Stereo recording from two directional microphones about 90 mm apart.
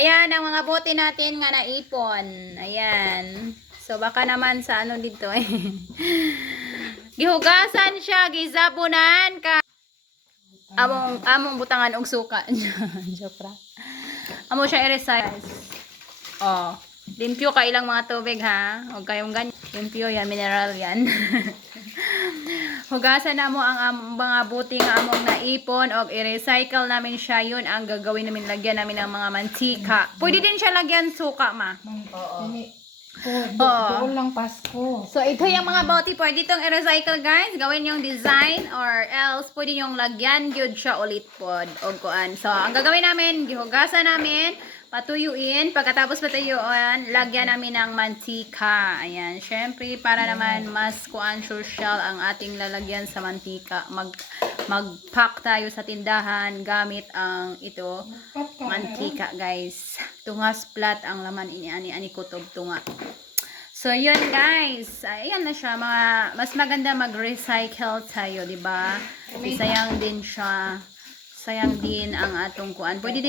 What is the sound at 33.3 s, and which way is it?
Speech, 30° right (ahead or behind).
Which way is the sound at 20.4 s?
Centre (ahead or behind).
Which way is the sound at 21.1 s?
30° right (ahead or behind).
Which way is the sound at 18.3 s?
15° right (ahead or behind).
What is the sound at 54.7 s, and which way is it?
A woman's voice, 20° right (ahead or behind).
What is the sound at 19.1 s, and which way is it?
Speech, centre (ahead or behind).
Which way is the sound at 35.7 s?
35° right (ahead or behind).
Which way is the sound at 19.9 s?
25° right (ahead or behind).